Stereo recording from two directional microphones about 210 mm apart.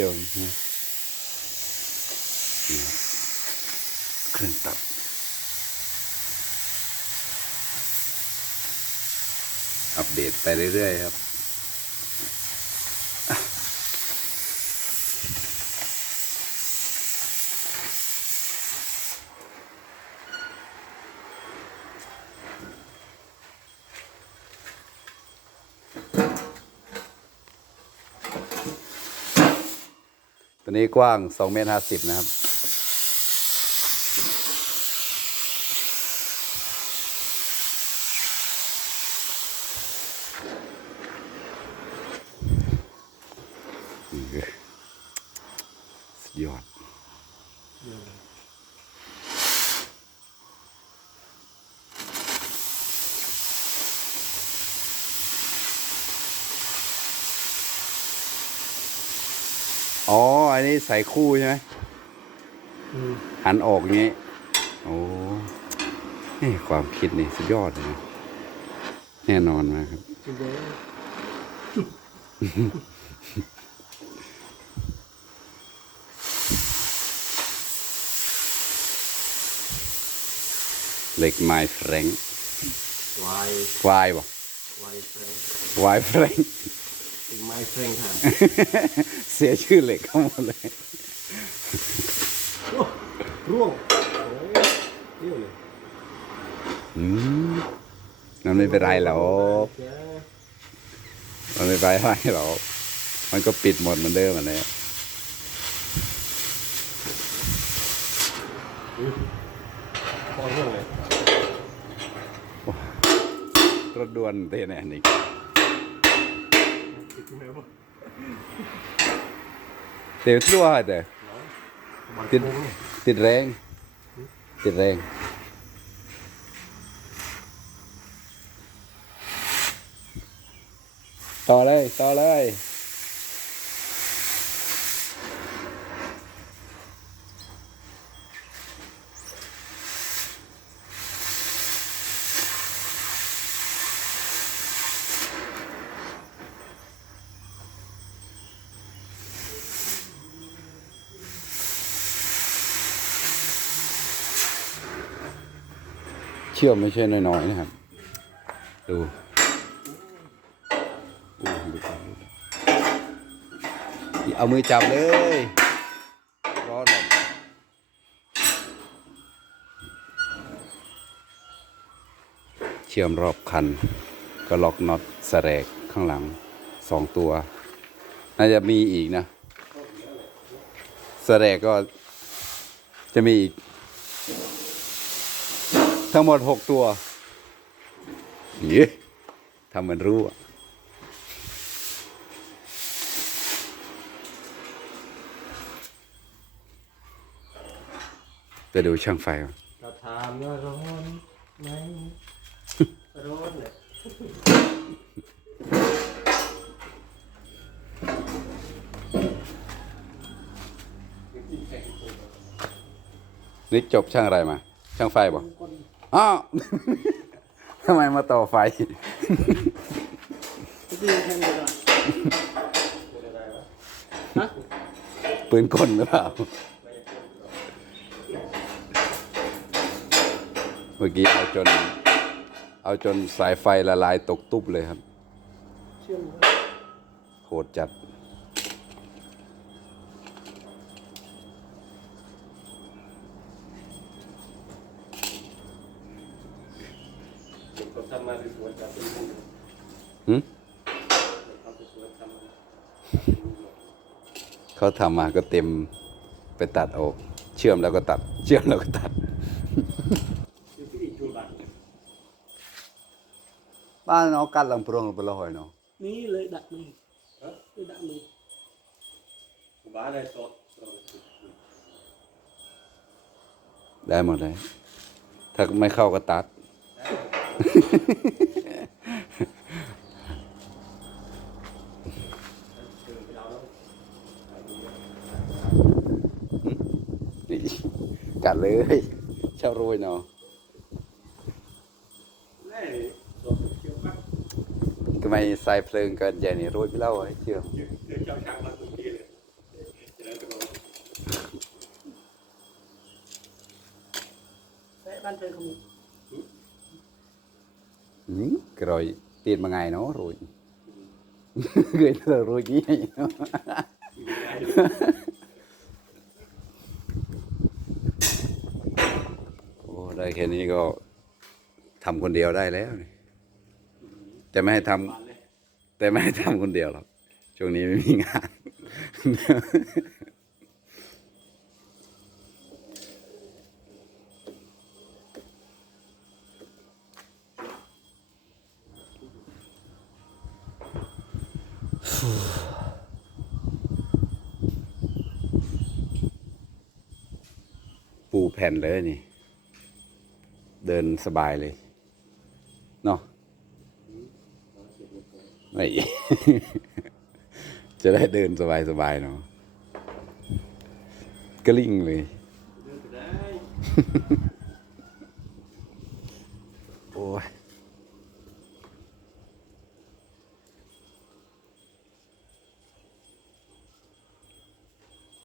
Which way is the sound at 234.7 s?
10° right (ahead or behind).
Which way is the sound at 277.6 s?
5° right (ahead or behind).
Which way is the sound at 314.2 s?
10° left (ahead or behind).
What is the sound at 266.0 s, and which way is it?
Speech, 5° left (ahead or behind).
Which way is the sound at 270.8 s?
35° right (ahead or behind).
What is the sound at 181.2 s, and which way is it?
Speech, centre (ahead or behind).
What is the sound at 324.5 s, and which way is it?
A man's voice, 15° right (ahead or behind).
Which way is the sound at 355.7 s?
25° right (ahead or behind).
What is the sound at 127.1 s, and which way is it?
Mechanisms, centre (ahead or behind).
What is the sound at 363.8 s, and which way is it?
Speech, 20° right (ahead or behind).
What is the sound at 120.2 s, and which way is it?
Speech, 10° left (ahead or behind).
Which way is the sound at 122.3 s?
15° left (ahead or behind).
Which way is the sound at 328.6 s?
15° right (ahead or behind).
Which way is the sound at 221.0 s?
50° right (ahead or behind).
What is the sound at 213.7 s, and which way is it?
Speech, 5° right (ahead or behind).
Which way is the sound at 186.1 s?
5° right (ahead or behind).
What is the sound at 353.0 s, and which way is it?
Speech, 25° right (ahead or behind).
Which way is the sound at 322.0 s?
5° right (ahead or behind).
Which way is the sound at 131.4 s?
30° left (ahead or behind).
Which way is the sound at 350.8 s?
10° right (ahead or behind).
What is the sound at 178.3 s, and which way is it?
A man's voice, 10° right (ahead or behind).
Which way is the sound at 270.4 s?
45° right (ahead or behind).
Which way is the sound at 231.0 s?
10° right (ahead or behind).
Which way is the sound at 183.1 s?
10° right (ahead or behind).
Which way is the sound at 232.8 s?
10° right (ahead or behind).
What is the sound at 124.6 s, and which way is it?
Speech, 20° left (ahead or behind).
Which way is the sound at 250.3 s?
5° right (ahead or behind).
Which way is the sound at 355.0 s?
20° right (ahead or behind).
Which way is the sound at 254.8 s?
5° right (ahead or behind).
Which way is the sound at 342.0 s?
25° right (ahead or behind).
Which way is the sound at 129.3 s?
15° right (ahead or behind).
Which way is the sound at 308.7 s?
5° right (ahead or behind).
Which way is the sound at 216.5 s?
5° left (ahead or behind).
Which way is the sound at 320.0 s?
5° left (ahead or behind).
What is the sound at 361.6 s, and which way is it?
Speech, 10° right (ahead or behind).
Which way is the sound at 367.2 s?
15° right (ahead or behind).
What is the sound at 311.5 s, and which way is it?
Speech, centre (ahead or behind).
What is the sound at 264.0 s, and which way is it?
A man's voice, 20° right (ahead or behind).